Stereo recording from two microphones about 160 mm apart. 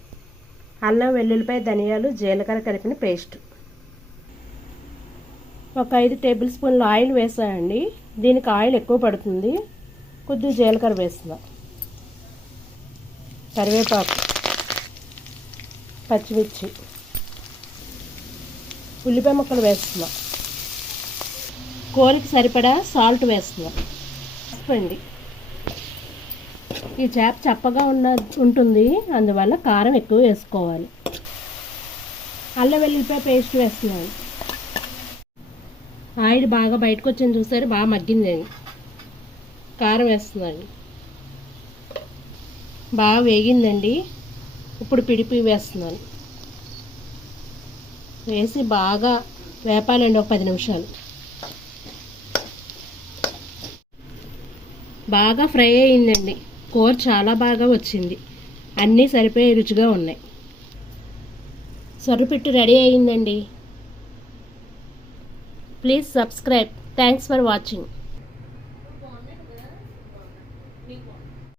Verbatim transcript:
అల్లం వెల్లుల్లిపాయ ధనియాలు జీలకర్ర కలిపిన పేస్ట్, ఒక ఐదు టేబుల్ స్పూన్లు ఆయిల్ వేసాయండి. దీనికి ఆయిల్ ఎక్కువ పడుతుంది. కొద్దిగా జీలకర్ర వేస్తున్నా, కరివేపాకు, పచ్చిమిర్చి, ఉల్లిపాయ ముక్కలు వేస్తున్నా, కూరకి సరిపడా సాల్ట్ వేస్తున్నా. అండి ఈ చేప చప్పగా ఉన్న ఉంటుంది, అందువల్ల కారం ఎక్కువ వేసుకోవాలి. అల్లం వెల్లుల్లిపాయ పేస్ట్ వేస్తున్నాను. ఆయిల్ బాగా బయటకు వచ్చింది చూసారు, బాగా మగ్గిందండి. కారం వేస్తున్నాను, బాగా వేగిందండి. ఇప్పుడు పిడిపి వేస్తున్నాను. వేసి బాగా వేపాలండి ఒక పది నిమిషాలు. బాగా ఫ్రై అయిందండి. కూర చాలా బాగా వచ్చింది. అన్నీ సరిపోయే రుచిగా ఉన్నాయి. సొరపిట్టు రెడీ అయిందండి. Please subscribe. Thanks for watching.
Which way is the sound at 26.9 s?
55° left (ahead or behind).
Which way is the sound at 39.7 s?
60° left (ahead or behind).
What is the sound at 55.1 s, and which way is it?
A woman's voice, 70° left (ahead or behind).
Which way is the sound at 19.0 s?
10° left (ahead or behind).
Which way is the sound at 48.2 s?
50° left (ahead or behind).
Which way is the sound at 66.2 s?
30° left (ahead or behind).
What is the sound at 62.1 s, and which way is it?
A woman's voice, 35° left (ahead or behind).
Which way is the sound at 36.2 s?
70° left (ahead or behind).